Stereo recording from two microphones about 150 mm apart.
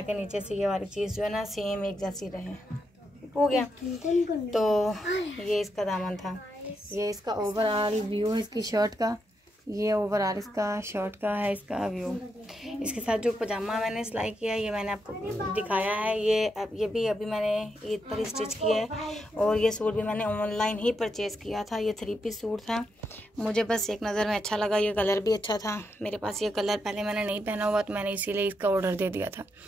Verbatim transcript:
के नीचे से ये वाली चीज़ जो है ना सेम एक जैसी रहे। हो गया। तो ये इसका दामन था, ये इसका ओवरऑल व्यू है इसकी शर्ट का, ये ओवरऑल इसका शर्ट का है इसका व्यू। इसके साथ जो पजामा मैंने सिलाई किया है ये मैंने आपको दिखाया है, ये ये भी अभी मैंने ईद पर स्टिच किया है। और ये सूट भी मैंने ऑनलाइन ही परचेज़ किया था, ये थ्री पीस सूट था। मुझे बस एक नज़र में अच्छा लगा, ये कलर भी अच्छा था। मेरे पास ये कलर पहले मैंने नहीं पहना हुआ तो मैंने इसीलिए इसका ऑर्डर दे दिया था।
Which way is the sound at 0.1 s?
5° right (ahead or behind).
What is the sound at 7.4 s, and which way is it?
Speech, 35° right (ahead or behind).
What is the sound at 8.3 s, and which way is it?
A woman's voice, 25° right (ahead or behind).